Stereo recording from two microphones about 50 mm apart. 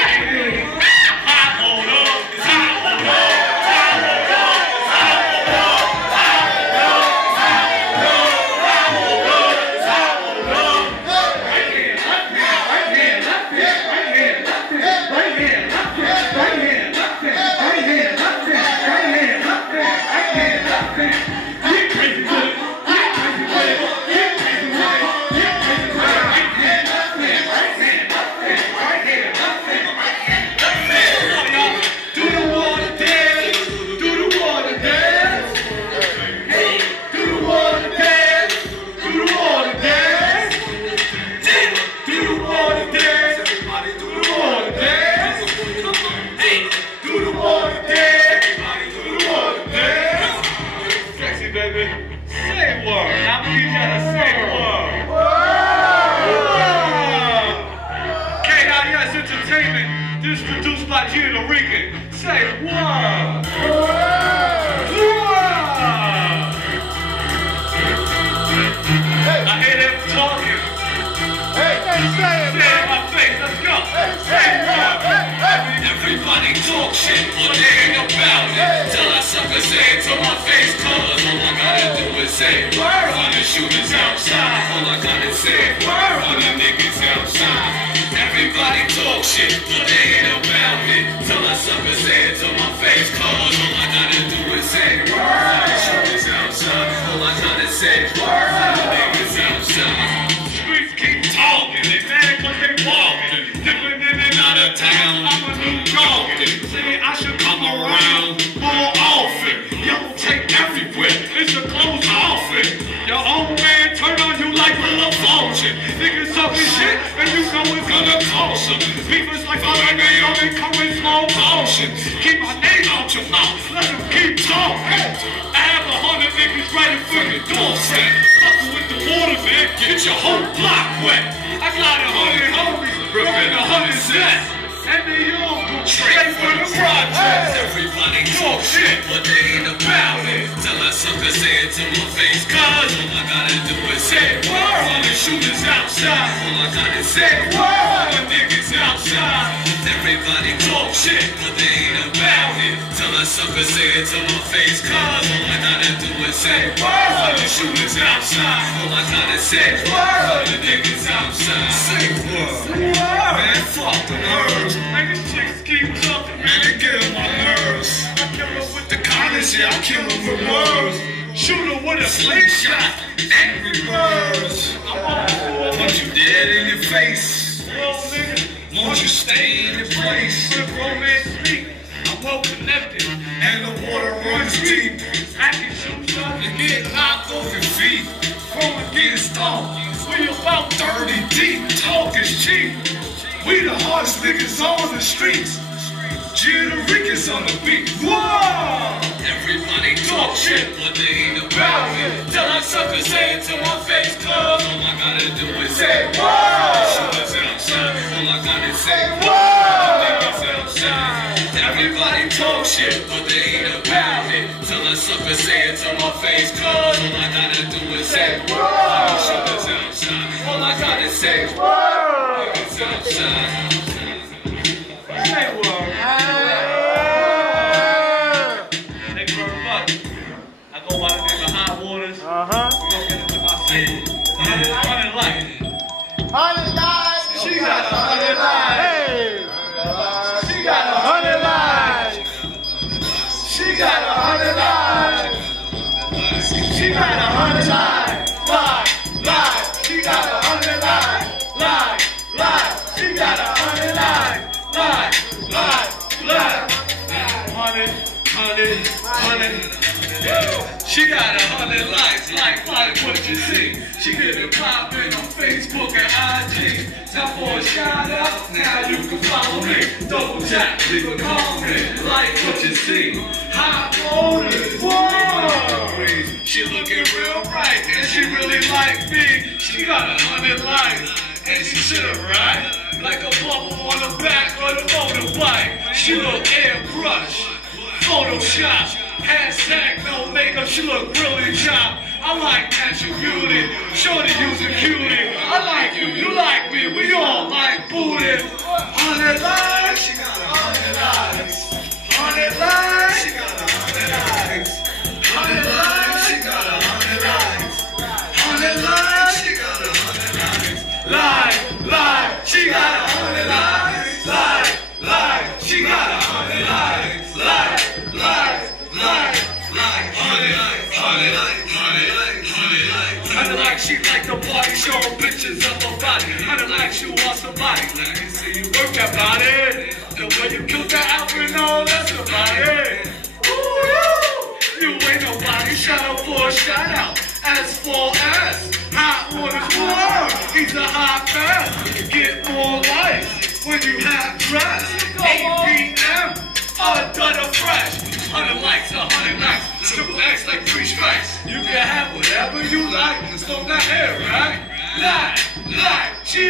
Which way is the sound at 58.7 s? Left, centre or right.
Right.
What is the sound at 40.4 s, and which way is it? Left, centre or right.
Music, right.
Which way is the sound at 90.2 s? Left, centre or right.
Left.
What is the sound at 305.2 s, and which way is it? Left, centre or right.
Music, right.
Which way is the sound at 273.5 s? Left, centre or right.
Left.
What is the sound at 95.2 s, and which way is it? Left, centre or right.
Music, right.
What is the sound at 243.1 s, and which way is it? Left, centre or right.
Music, centre.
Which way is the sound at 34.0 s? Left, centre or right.
Centre.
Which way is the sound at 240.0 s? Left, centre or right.
Centre.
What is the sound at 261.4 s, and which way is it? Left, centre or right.
Music, centre.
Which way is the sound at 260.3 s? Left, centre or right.
Left.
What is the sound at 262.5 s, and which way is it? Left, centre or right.
Speech, right.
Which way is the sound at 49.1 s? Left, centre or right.
Centre.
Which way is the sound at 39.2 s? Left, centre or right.
Right.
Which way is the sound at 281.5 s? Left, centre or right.
Right.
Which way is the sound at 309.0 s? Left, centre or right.
Centre.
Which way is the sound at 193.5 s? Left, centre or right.
Centre.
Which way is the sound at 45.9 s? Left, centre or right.
Right.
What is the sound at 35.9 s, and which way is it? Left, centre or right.
Music, left.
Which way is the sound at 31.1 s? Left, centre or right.
Centre.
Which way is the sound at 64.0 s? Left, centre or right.
Centre.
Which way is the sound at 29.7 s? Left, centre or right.
Left.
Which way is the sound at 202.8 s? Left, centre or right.
Centre.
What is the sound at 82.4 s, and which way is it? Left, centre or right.
Speech, centre.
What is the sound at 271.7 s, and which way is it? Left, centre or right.
Speech, left.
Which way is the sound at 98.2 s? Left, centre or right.
Right.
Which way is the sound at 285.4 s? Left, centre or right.
Right.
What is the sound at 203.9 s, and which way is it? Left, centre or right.
Speech, centre.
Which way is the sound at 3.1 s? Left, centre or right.
Right.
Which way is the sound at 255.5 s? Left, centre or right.
Centre.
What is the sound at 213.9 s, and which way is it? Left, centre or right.
Music, centre.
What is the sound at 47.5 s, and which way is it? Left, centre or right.
Music, right.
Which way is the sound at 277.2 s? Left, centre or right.
Centre.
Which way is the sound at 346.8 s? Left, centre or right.
Centre.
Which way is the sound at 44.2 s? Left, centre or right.
Right.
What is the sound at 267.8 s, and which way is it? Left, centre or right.
Music, right.